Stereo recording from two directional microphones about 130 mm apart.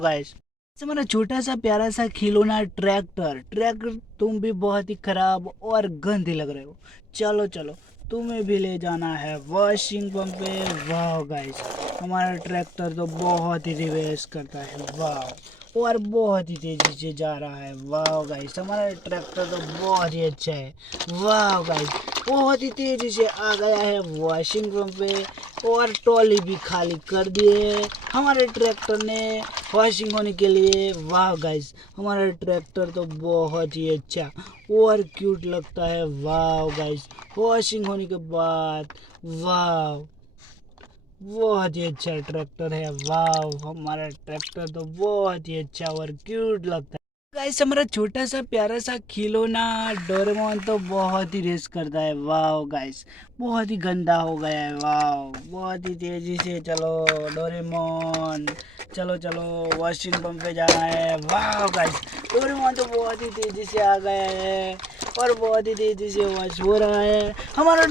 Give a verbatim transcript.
Guys हमारा छोटा सा प्यारा सा खिलौना ट्रैक्टर ट्रैक्टर तुम भी बहुत ही खराब और गंदे लग रहे हो। चलो चलो तुम्हें भी ले जाना है वॉशिंग पंप पे। वाह गाइस हमारा ट्रैक्टर तो बहुत ही रिवर्स करता है, वाह, और बहुत ही तेजी से जा रहा है। वाह गाइस हमारा ट्रैक्टर तो बहुत ही अच्छा है। वाह गाइस बहुत ही तेजी से आ गया है वॉशिंग पंप पे और ट्रॉली भी खाली कर दिए हमारे ट्रैक्टर ने वॉशिंग होने के लिए। वाह गाइस हमारा ट्रैक्टर तो बहुत ही अच्छा और क्यूट लगता है। वाह गाइस वॉशिंग होने के बाद वाह बहुत ही अच्छा ट्रैक्टर है। वाह हमारा ट्रैक्टर तो बहुत ही अच्छा और क्यूट लगता है। गाइस हमारा छोटा सा प्यारा सा खिलौना डोरेमोन तो बहुत ही रेस करता है। वाह गाइस बहुत ही गंदा हो गया है। वाह बहुत ही तेजी से चलो डोरेमोन, चलो चलो वॉशिंग पंप पे जाना है। वाह गाइस डोरेमोन तो बहुत ही तेजी से आ गया है और बहुत ही तेजी से वॉश हो रहा है हमारा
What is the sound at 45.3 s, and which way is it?
Speech, centre (ahead or behind).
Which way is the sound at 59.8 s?
Centre (ahead or behind).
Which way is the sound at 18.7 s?
20° left (ahead or behind).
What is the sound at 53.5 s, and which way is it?
Speech, 15° right (ahead or behind).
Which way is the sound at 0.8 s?
5° left (ahead or behind).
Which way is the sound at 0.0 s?
5° right (ahead or behind).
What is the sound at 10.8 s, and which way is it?
Speech, 50° left (ahead or behind).